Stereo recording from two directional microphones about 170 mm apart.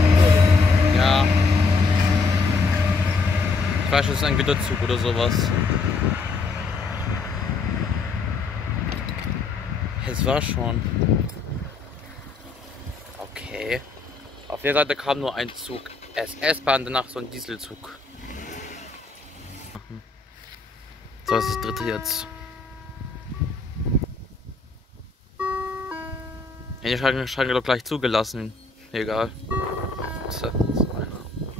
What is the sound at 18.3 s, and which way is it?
Vehicle, 45° left (ahead or behind).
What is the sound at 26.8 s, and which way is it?
A man's voice, centre (ahead or behind).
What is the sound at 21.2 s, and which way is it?
A man's voice, centre (ahead or behind).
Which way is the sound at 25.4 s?
10° right (ahead or behind).